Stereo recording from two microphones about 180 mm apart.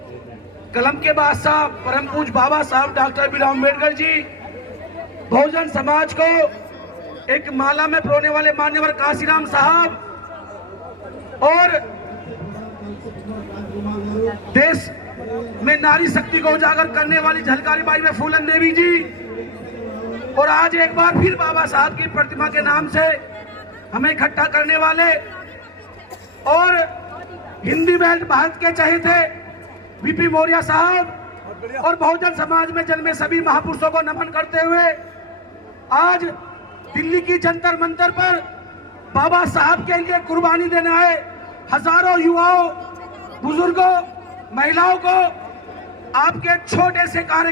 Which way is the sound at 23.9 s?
20° left (ahead or behind).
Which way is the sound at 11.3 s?
20° left (ahead or behind).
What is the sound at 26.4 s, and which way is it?
A man's voice, 20° left (ahead or behind).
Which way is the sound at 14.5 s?
20° left (ahead or behind).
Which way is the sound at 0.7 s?
20° left (ahead or behind).